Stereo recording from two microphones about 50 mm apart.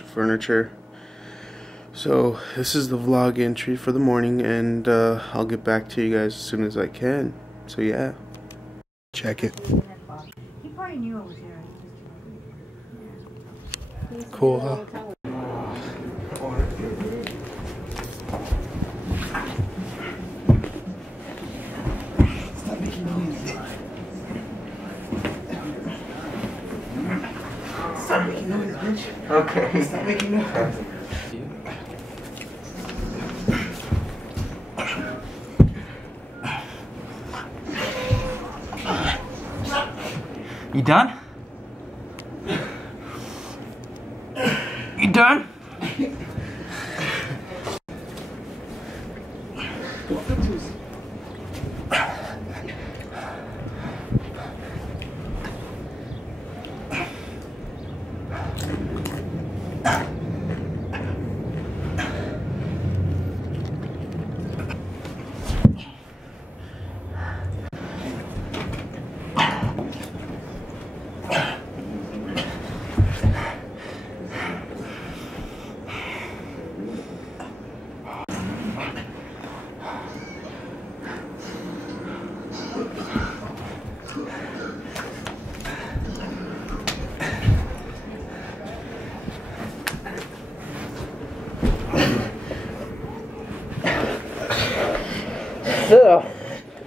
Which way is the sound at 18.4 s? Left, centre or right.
Centre.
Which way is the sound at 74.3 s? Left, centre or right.
Centre.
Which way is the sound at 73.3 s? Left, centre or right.
Centre.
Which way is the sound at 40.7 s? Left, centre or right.
Centre.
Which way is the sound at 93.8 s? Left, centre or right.
Centre.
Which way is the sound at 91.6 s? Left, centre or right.
Left.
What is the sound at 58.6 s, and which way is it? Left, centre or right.
Dog, left.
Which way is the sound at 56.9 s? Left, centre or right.
Centre.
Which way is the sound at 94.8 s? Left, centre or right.
Centre.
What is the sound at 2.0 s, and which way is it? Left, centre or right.
Speech, centre.